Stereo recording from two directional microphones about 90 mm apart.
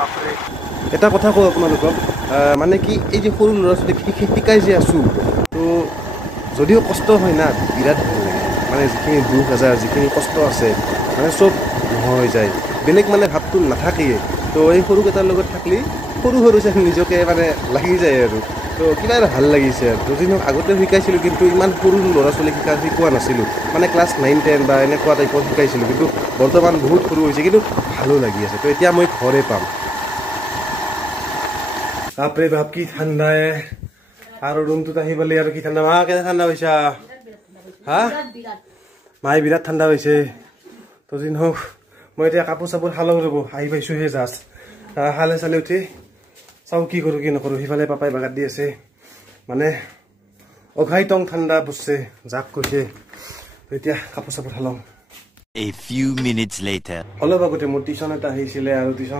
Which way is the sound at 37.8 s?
5° left (ahead or behind).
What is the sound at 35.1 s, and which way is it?
A man's voice, 35° right (ahead or behind).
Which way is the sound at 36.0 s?
Centre (ahead or behind).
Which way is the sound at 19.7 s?
Centre (ahead or behind).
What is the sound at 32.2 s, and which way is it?
Speech, 25° right (ahead or behind).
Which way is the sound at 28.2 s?
Centre (ahead or behind).